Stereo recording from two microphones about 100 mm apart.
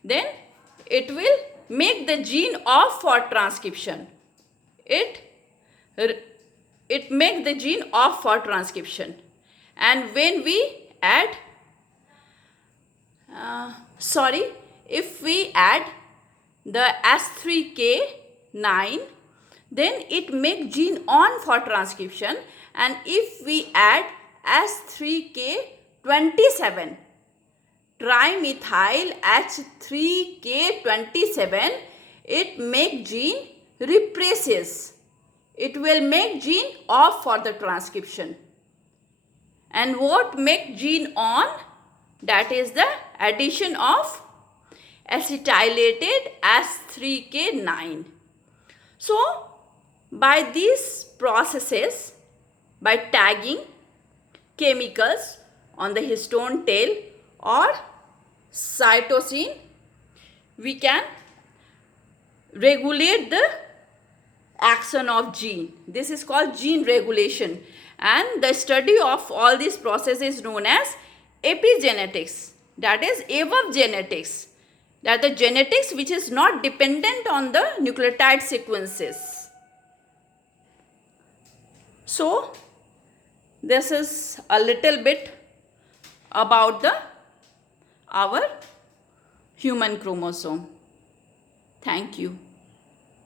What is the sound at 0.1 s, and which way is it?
A woman's voice, 5° right (ahead or behind).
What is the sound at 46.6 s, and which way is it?
A woman's voice, 15° right (ahead or behind).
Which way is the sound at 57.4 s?
30° right (ahead or behind).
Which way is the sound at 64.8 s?
Centre (ahead or behind).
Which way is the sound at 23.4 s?
25° right (ahead or behind).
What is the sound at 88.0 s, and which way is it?
A woman's voice, 20° left (ahead or behind).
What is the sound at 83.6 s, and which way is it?
A woman's voice, 30° right (ahead or behind).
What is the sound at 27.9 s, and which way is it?
A woman's voice, 25° right (ahead or behind).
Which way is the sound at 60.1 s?
10° right (ahead or behind).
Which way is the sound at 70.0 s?
15° right (ahead or behind).